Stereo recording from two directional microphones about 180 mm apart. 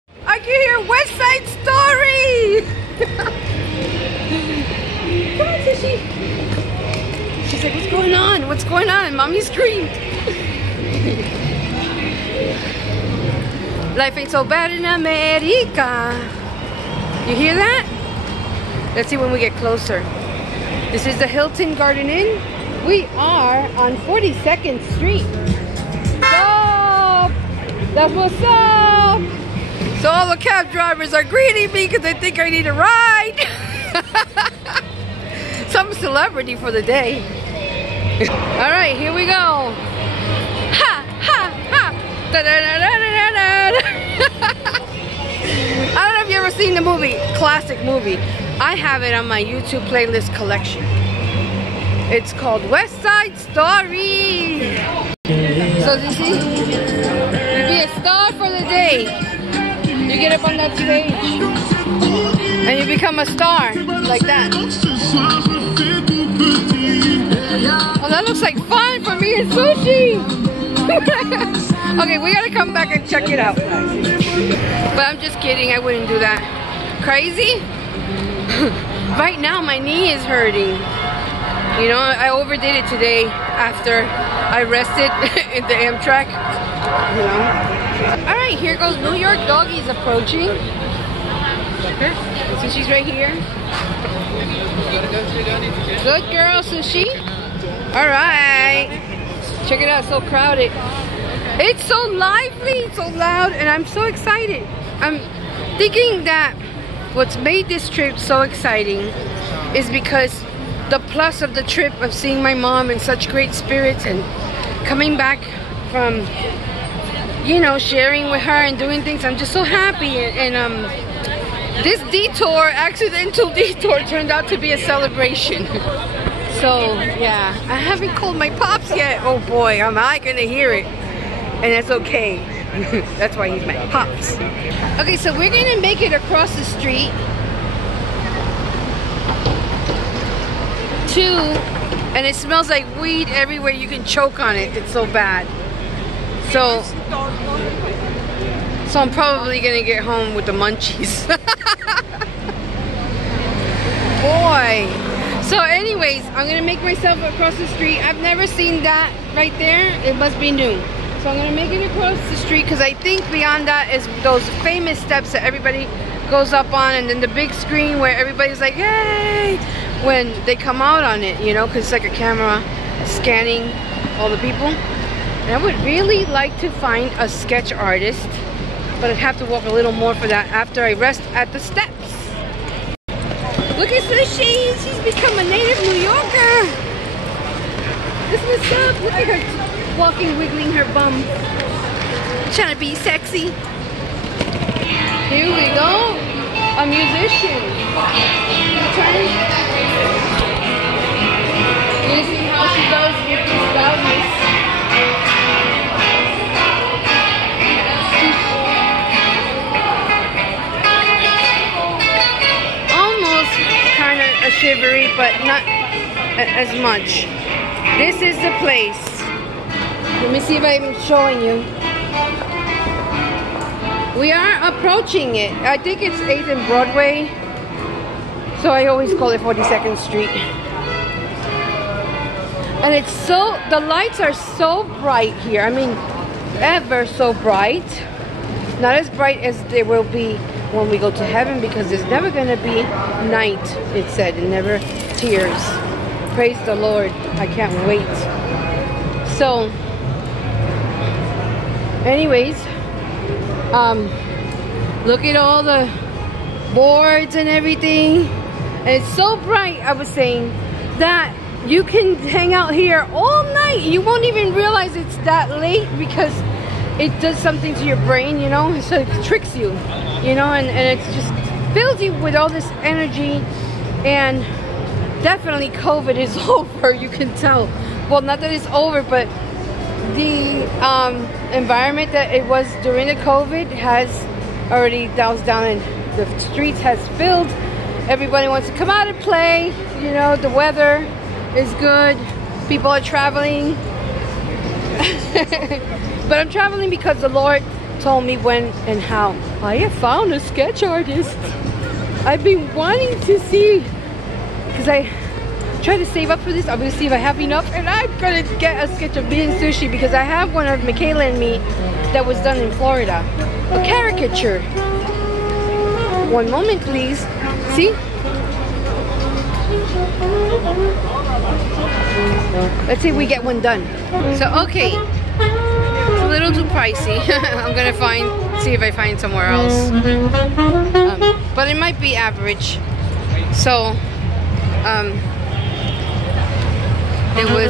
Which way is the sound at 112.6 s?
5° right (ahead or behind).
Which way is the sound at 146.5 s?
Centre (ahead or behind).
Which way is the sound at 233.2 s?
Centre (ahead or behind).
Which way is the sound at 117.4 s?
10° left (ahead or behind).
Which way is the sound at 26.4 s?
30° right (ahead or behind).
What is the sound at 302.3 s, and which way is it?
Speech, 10° right (ahead or behind).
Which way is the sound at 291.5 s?
65° right (ahead or behind).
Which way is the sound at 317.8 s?
45° right (ahead or behind).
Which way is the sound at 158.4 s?
20° right (ahead or behind).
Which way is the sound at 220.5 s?
45° right (ahead or behind).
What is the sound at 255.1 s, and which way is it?
Speech, 55° right (ahead or behind).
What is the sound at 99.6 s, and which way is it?
Speech, 30° right (ahead or behind).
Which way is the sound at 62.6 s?
5° left (ahead or behind).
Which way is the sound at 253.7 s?
25° right (ahead or behind).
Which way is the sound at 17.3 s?
5° right (ahead or behind).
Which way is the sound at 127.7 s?
5° right (ahead or behind).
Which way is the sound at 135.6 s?
50° right (ahead or behind).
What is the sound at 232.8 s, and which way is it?
A woman's voice, 15° right (ahead or behind).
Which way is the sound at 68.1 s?
Centre (ahead or behind).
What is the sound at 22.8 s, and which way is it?
Speech, 50° right (ahead or behind).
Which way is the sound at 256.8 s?
60° right (ahead or behind).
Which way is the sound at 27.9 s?
35° right (ahead or behind).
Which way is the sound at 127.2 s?
20° right (ahead or behind).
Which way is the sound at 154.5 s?
5° left (ahead or behind).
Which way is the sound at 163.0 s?
5° right (ahead or behind).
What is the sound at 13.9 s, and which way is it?
Speech, centre (ahead or behind).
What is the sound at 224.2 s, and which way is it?
Speech, 65° right (ahead or behind).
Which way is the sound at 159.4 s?
35° right (ahead or behind).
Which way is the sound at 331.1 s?
5° right (ahead or behind).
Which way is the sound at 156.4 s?
30° right (ahead or behind).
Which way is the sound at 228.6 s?
5° right (ahead or behind).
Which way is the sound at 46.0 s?
10° right (ahead or behind).